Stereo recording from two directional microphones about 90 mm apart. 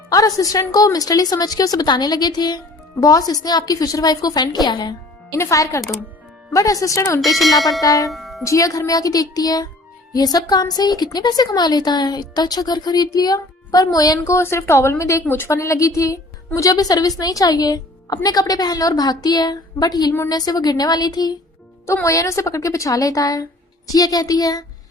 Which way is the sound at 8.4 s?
40° left (ahead or behind).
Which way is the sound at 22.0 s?
35° left (ahead or behind).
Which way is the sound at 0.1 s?
40° left (ahead or behind).